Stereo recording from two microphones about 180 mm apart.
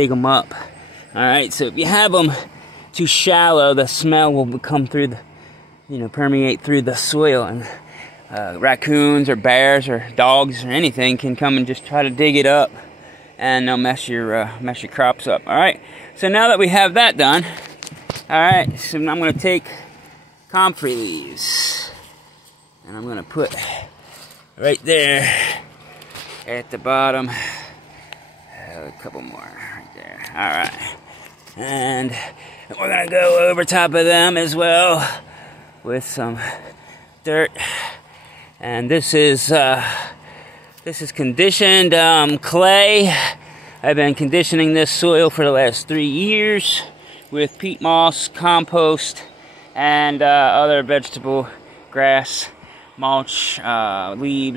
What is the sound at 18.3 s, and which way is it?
Speech, 10° left (ahead or behind).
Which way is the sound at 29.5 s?
5° left (ahead or behind).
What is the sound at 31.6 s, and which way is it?
Speech, 30° left (ahead or behind).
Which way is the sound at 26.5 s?
10° left (ahead or behind).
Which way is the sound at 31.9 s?
10° left (ahead or behind).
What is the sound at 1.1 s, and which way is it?
Speech, 30° left (ahead or behind).